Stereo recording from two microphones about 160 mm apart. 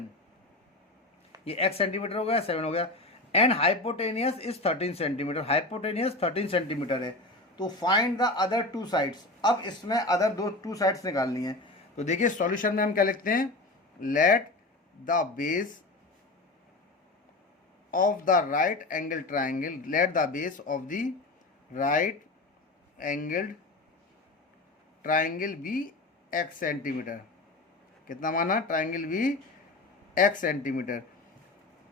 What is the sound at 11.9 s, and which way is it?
Speech, 50° left (ahead or behind).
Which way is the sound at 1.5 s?
40° left (ahead or behind).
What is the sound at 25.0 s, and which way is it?
Speech, 55° left (ahead or behind).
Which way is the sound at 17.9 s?
60° left (ahead or behind).